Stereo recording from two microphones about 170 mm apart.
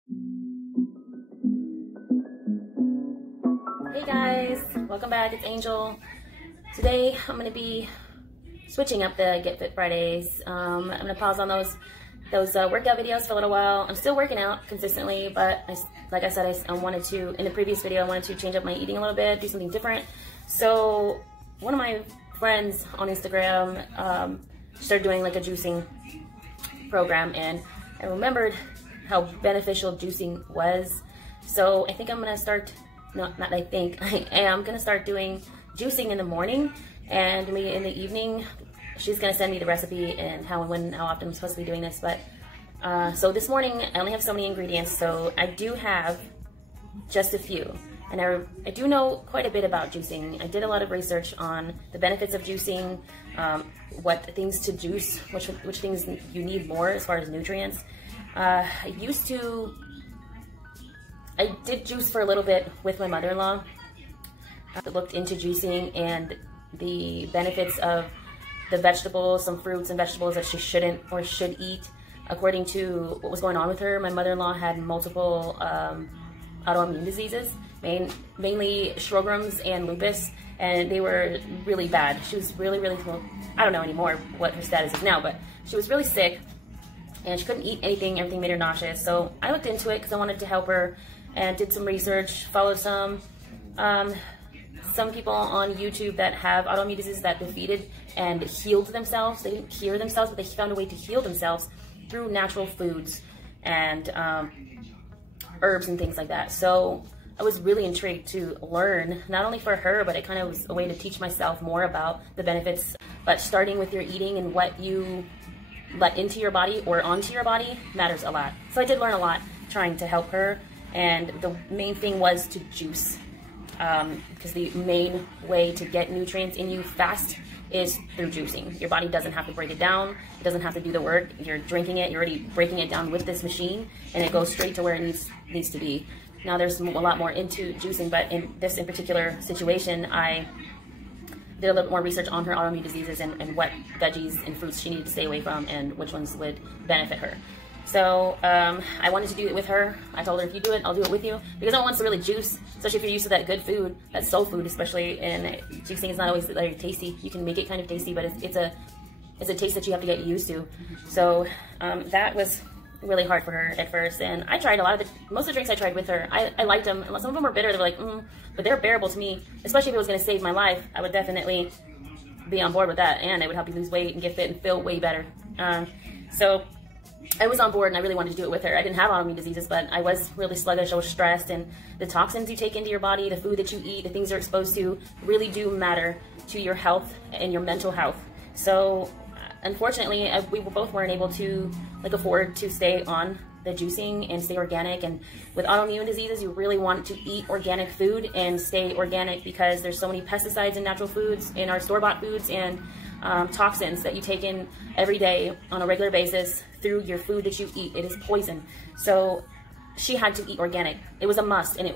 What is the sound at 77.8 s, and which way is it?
A woman's voice, 15° right (ahead or behind).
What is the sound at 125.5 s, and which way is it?
Speech, 15° right (ahead or behind).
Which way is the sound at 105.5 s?
10° right (ahead or behind).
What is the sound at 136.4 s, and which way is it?
Speech, 20° right (ahead or behind).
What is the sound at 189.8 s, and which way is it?
A woman's voice, 15° right (ahead or behind).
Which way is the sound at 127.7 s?
15° right (ahead or behind).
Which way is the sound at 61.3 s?
15° right (ahead or behind).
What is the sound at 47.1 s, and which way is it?
Speech, 10° right (ahead or behind).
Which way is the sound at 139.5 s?
10° left (ahead or behind).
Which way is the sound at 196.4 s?
20° right (ahead or behind).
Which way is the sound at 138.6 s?
10° right (ahead or behind).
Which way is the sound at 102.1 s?
10° right (ahead or behind).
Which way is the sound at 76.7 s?
Centre (ahead or behind).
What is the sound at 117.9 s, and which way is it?
Speech, 20° right (ahead or behind).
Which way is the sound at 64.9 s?
15° right (ahead or behind).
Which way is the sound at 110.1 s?
15° right (ahead or behind).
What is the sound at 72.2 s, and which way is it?
A woman's voice, 15° right (ahead or behind).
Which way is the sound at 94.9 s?
15° right (ahead or behind).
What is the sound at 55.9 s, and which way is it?
Speech, 20° right (ahead or behind).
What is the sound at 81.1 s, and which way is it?
A woman's voice, 10° right (ahead or behind).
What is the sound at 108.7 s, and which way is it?
Speech, centre (ahead or behind).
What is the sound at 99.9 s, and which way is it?
A woman's voice, 15° right (ahead or behind).